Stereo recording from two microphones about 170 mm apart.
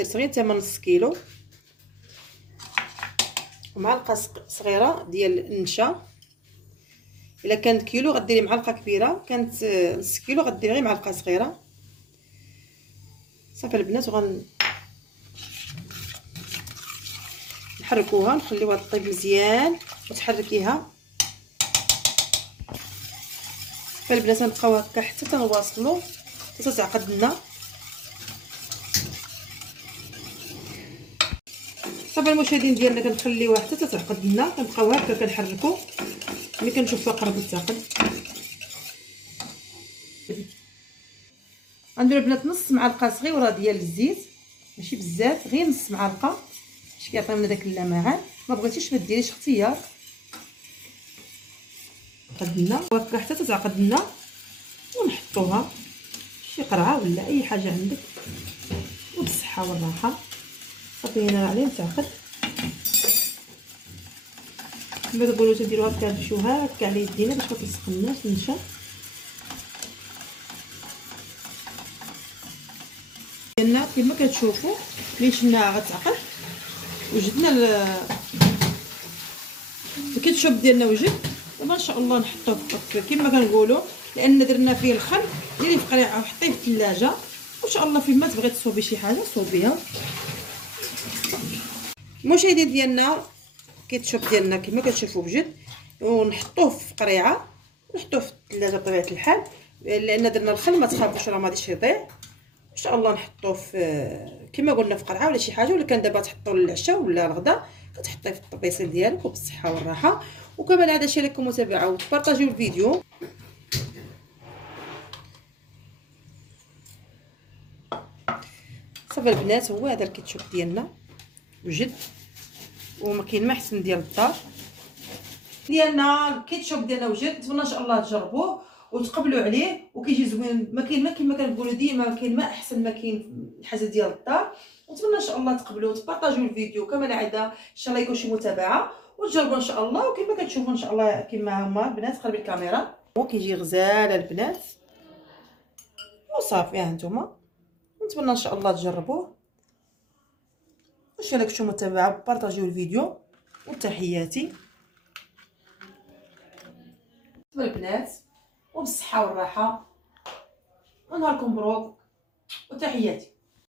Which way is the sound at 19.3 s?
40° right (ahead or behind).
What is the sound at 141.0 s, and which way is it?
Speech, 5° left (ahead or behind).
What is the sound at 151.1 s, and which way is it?
A woman's voice, 25° right (ahead or behind).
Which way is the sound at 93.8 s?
55° right (ahead or behind).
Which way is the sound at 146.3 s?
30° right (ahead or behind).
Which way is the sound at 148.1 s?
25° right (ahead or behind).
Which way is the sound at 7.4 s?
45° right (ahead or behind).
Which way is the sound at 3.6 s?
50° right (ahead or behind).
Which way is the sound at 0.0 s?
50° right (ahead or behind).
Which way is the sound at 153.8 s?
40° right (ahead or behind).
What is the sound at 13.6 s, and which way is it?
Speech, 50° right (ahead or behind).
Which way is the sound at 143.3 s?
30° right (ahead or behind).